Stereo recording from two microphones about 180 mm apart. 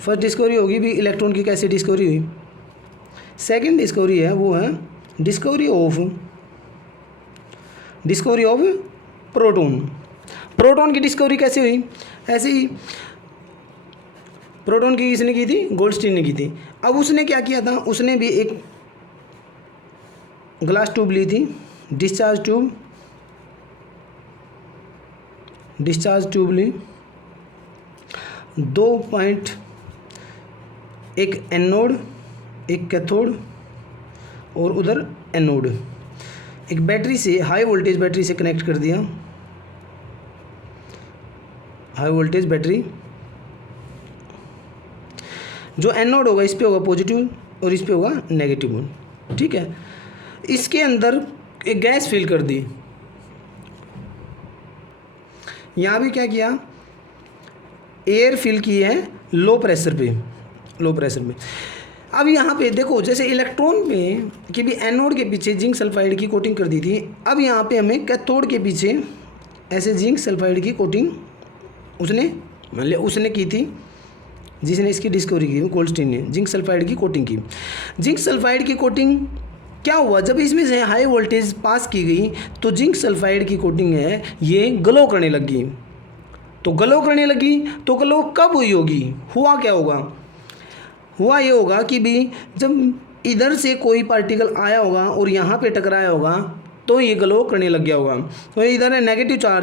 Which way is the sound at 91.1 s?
65° left (ahead or behind).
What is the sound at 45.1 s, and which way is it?
A woman's voice, 65° left (ahead or behind).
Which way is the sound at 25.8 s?
60° left (ahead or behind).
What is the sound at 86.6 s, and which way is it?
Speech, 70° left (ahead or behind).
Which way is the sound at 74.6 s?
60° left (ahead or behind).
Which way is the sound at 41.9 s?
60° left (ahead or behind).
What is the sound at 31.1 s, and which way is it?
Speech, 60° left (ahead or behind).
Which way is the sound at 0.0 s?
55° left (ahead or behind).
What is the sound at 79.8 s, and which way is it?
Speech, 70° left (ahead or behind).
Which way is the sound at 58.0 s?
65° left (ahead or behind).